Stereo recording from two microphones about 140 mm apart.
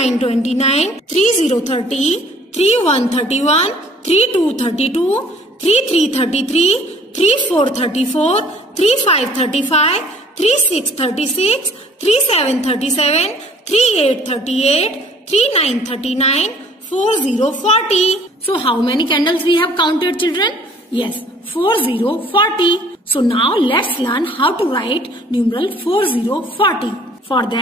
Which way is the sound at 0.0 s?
50° left (ahead or behind).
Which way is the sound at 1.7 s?
40° left (ahead or behind).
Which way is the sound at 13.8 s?
45° left (ahead or behind).